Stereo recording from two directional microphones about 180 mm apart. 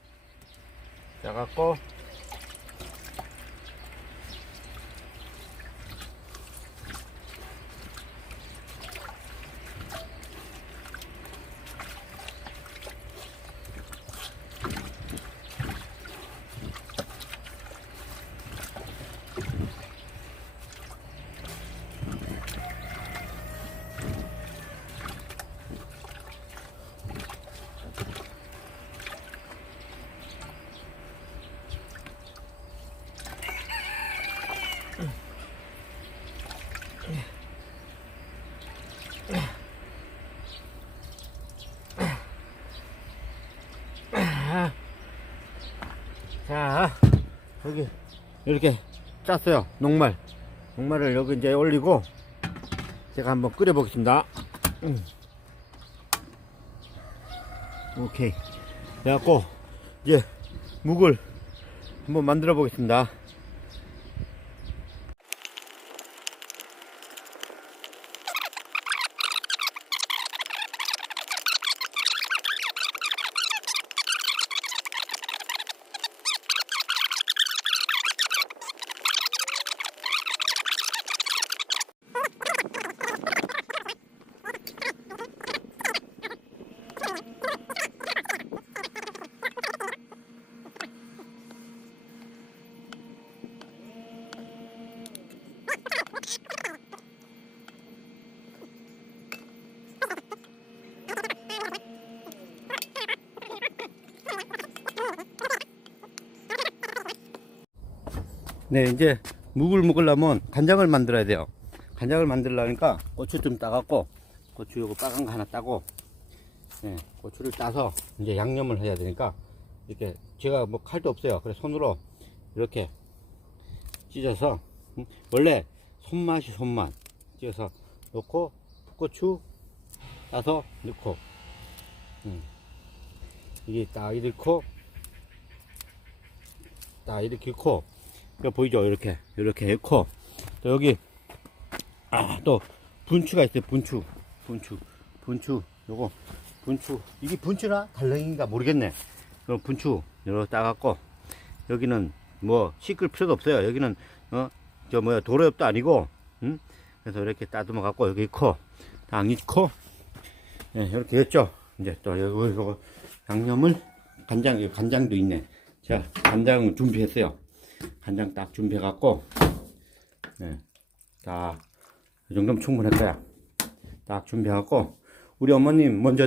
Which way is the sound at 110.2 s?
20° left (ahead or behind).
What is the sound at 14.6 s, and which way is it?
Boat, centre (ahead or behind).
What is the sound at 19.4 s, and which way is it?
Boat, centre (ahead or behind).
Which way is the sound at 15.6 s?
5° left (ahead or behind).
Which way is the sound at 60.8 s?
10° left (ahead or behind).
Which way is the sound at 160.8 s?
20° right (ahead or behind).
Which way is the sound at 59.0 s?
40° left (ahead or behind).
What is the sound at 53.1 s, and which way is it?
Speech, 20° left (ahead or behind).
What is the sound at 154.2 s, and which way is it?
Speech, centre (ahead or behind).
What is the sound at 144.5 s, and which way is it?
Speech, 5° left (ahead or behind).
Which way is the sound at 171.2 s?
5° right (ahead or behind).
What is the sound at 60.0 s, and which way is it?
Speech, 20° left (ahead or behind).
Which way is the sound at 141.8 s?
40° left (ahead or behind).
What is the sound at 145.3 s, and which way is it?
Speech, 15° right (ahead or behind).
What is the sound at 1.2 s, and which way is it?
Speech, 5° left (ahead or behind).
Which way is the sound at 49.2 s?
10° left (ahead or behind).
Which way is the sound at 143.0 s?
40° left (ahead or behind).